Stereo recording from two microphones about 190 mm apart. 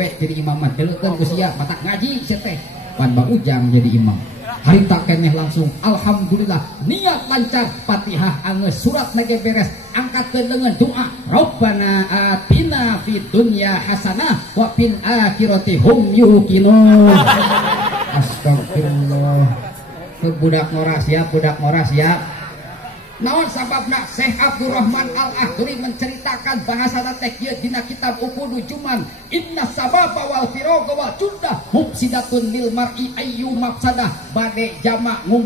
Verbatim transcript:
jadi imaman teleukeun ku sia matak ngaji sia teh pan Ujang jadi imam. Harita keneh langsung alhamdulillah niat lancar Fatihah anggeus surat nage beres angkatkeun leungeun doa Rabbana atina fid dunya hasanah wa fil akhirati hum yuqinun. Astagfirullah. Budak ngora siap, budak ngora siap. Naon sababna Syekh Abdurrahman Al-Ahduri menceritakan bahasa teh kieu dina kitab Uqudu Juman inna sababa wal firaq wal jundah mufsidatun lil mar'i ayyu mafsadah bade jamak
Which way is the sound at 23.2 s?
35° left (ahead or behind).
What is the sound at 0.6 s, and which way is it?
A man's voice, 35° left (ahead or behind).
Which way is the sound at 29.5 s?
35° left (ahead or behind).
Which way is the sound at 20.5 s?
40° left (ahead or behind).